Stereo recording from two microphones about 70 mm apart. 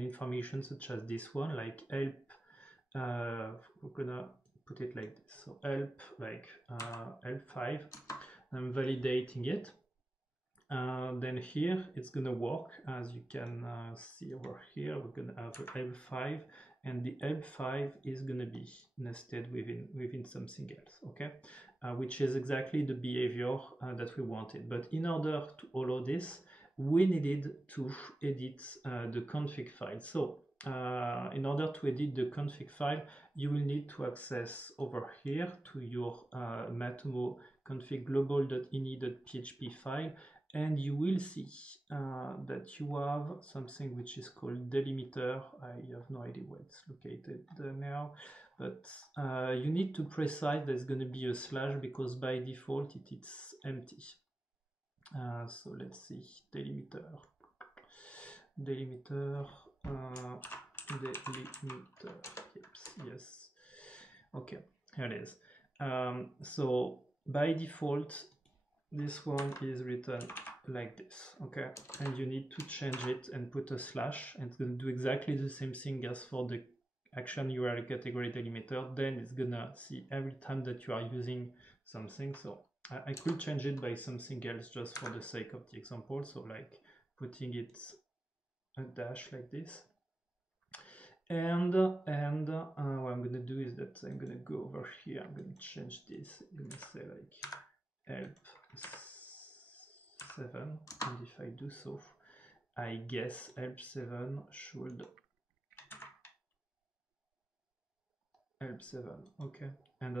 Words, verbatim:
information such as this one, like help. Uh, we're gonna put it like this. So help, like uh, help five. I'm validating it. Uh, then here it's gonna work, as you can uh, see over here. We're gonna have help five, and the help five is gonna be nested within within something else. Okay, uh, which is exactly the behavior uh, that we wanted. But in order to allow this, we needed to edit uh, the config file. So uh, in order to edit the config file, you will need to access over here to your uh, Matomo config global.ini.php file, and you will see uh, that you have something which is called delimiter. I have no idea where it's located now, but uh, you need to precise there's going to be a slash, because by default it is empty. Uh, so let's see, delimiter, delimiter, uh, delimiter, yes, yes, okay, here it is. Um, so by default, this one is written like this, okay, and you need to change it and put a slash, and it's going to do exactly the same thing as for the action U R L category delimiter. Then it's gonna see every time that you are using something. So I could change it by something else just for the sake of the example, so like putting it a dash like this. And and uh, what I'm gonna do is that I'm gonna go over here, I'm gonna change this, I'm gonna say like help seven, and if I do so, I guess help seven should help seven, okay. And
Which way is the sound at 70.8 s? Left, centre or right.
Centre.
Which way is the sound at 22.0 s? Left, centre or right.
Centre.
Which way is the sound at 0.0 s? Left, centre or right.
Centre.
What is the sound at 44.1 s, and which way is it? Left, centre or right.
Speech, centre.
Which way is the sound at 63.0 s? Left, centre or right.
Centre.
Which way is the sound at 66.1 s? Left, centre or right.
Centre.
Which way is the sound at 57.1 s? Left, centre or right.
Centre.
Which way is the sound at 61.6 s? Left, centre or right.
Left.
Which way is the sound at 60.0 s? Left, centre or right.
Centre.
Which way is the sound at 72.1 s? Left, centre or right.
Centre.